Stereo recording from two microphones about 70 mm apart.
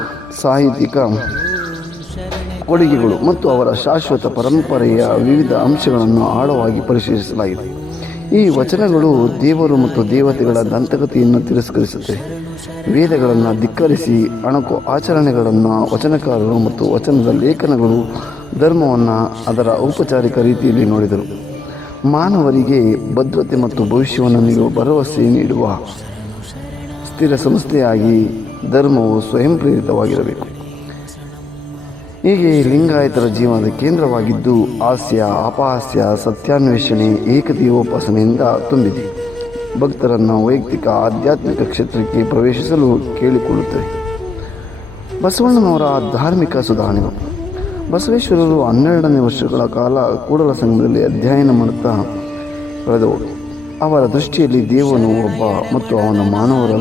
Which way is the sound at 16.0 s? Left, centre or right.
Centre.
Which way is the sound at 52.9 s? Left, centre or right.
Left.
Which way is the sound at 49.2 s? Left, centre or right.
Left.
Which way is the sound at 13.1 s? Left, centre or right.
Centre.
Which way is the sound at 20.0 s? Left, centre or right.
Centre.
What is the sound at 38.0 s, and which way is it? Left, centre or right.
Speech, left.